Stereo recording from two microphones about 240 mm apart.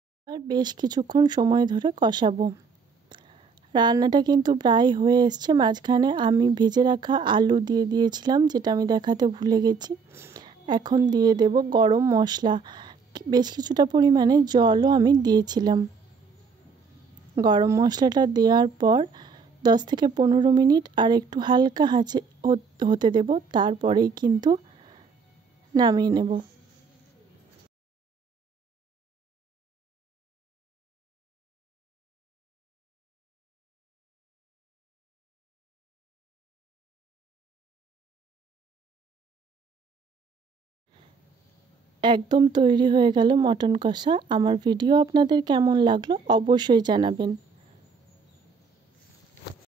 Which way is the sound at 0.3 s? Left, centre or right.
Centre.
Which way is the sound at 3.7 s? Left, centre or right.
Centre.